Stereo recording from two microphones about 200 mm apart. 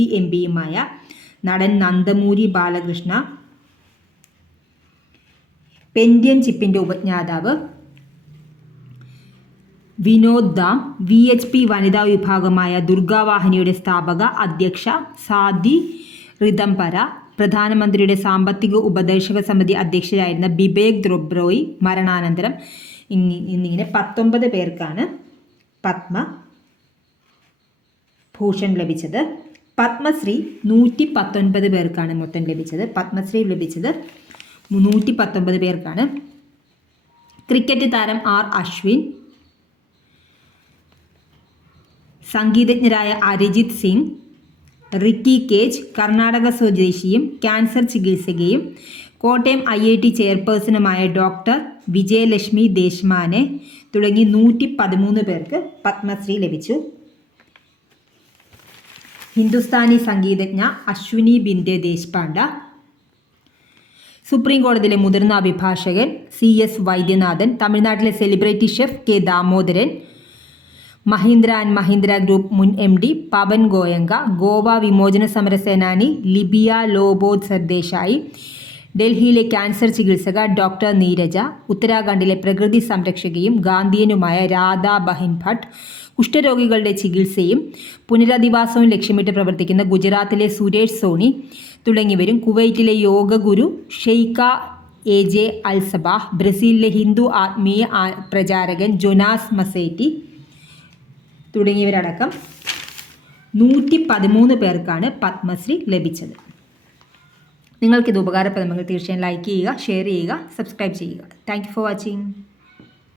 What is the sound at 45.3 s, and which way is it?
A woman's voice, 30° left (ahead or behind).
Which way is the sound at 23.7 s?
20° left (ahead or behind).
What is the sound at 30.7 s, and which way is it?
A woman's voice, 25° left (ahead or behind).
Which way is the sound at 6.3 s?
10° left (ahead or behind).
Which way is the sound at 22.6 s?
25° left (ahead or behind).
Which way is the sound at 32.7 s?
15° left (ahead or behind).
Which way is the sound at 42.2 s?
30° left (ahead or behind).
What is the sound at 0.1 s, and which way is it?
A woman's voice, 25° left (ahead or behind).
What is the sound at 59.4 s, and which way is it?
A woman's voice, 15° left (ahead or behind).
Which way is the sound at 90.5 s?
25° left (ahead or behind).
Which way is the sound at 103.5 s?
25° left (ahead or behind).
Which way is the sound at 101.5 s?
25° left (ahead or behind).